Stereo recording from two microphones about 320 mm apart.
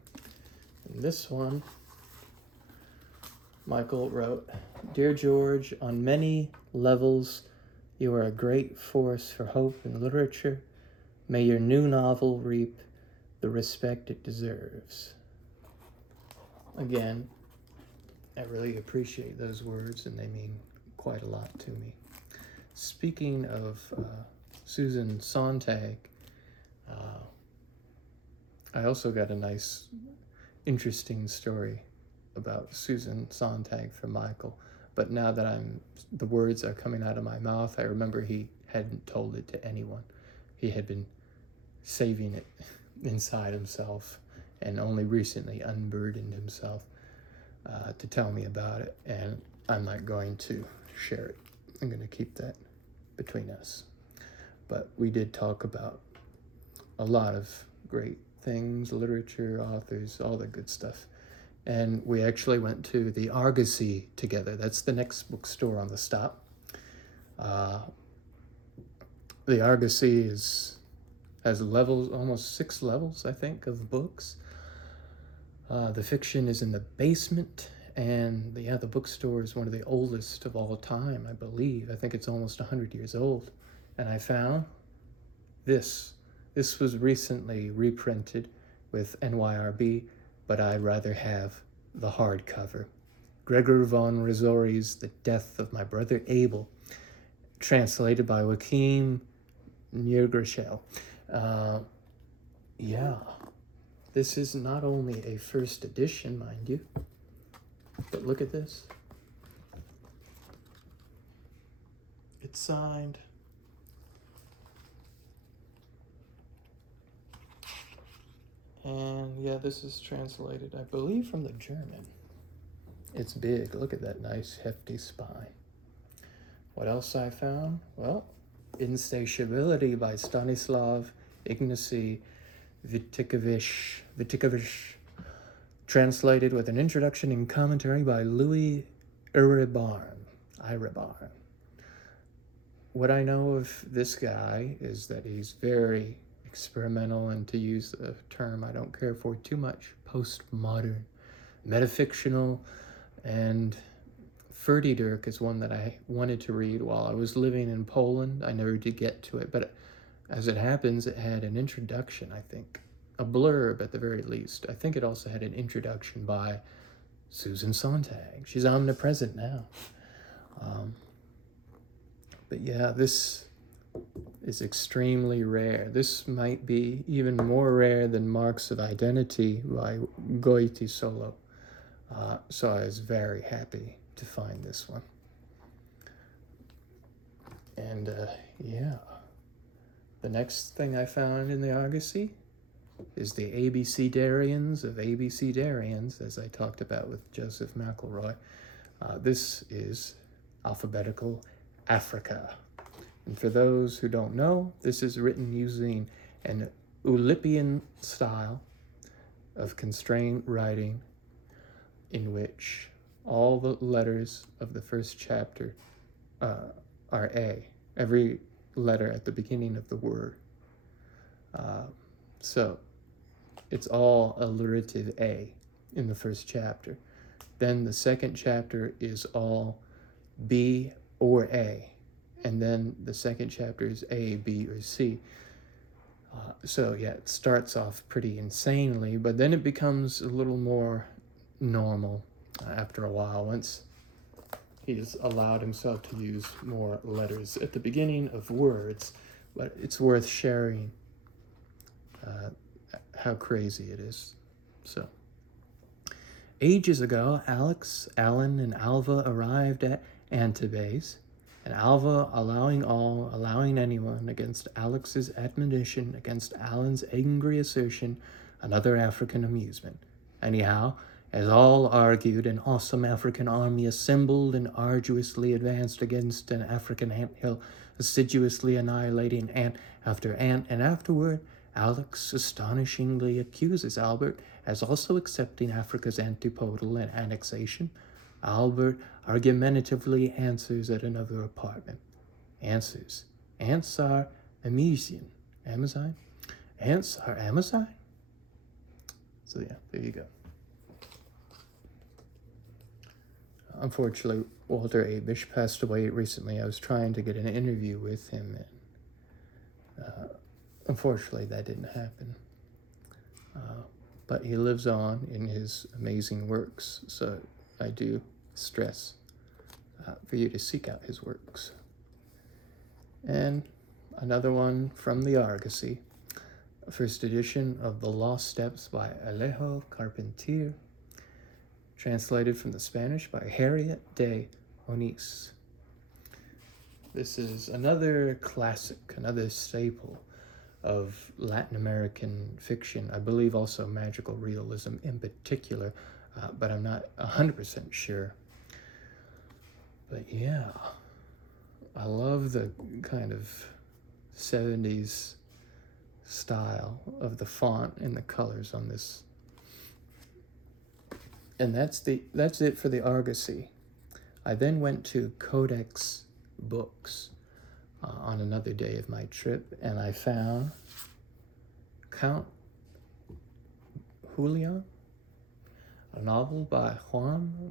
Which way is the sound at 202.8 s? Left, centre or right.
Centre.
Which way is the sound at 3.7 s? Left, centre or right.
Centre.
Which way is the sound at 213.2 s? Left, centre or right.
Centre.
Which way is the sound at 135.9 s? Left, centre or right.
Centre.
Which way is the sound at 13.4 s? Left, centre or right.
Centre.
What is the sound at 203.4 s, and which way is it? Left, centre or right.
Speech, centre.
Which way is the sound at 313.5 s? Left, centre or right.
Right.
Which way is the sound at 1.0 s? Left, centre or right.
Centre.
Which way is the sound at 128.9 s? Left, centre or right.
Centre.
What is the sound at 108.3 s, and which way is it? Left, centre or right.
Speech, centre.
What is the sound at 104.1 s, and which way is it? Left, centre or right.
Speech, right.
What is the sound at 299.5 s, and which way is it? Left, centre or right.
Speech, centre.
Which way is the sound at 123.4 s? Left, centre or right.
Centre.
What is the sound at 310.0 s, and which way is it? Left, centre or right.
Speech, centre.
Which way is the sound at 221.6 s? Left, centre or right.
Centre.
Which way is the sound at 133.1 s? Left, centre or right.
Centre.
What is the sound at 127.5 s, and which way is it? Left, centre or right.
Speech, right.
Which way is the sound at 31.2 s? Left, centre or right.
Centre.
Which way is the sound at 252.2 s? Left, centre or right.
Centre.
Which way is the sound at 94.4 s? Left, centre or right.
Centre.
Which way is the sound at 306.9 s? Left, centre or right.
Centre.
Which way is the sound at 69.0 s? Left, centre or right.
Centre.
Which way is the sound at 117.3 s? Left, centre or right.
Right.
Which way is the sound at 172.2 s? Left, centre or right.
Centre.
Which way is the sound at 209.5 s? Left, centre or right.
Centre.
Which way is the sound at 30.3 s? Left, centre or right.
Centre.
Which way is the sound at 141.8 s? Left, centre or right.
Centre.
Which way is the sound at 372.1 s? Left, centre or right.
Centre.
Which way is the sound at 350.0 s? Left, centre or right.
Centre.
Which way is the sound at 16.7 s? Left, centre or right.
Centre.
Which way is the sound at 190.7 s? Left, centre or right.
Right.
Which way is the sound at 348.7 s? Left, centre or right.
Centre.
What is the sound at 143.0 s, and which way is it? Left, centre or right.
Speech, centre.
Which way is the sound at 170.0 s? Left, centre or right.
Centre.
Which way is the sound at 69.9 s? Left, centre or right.
Centre.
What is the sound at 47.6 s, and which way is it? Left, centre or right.
Speech, centre.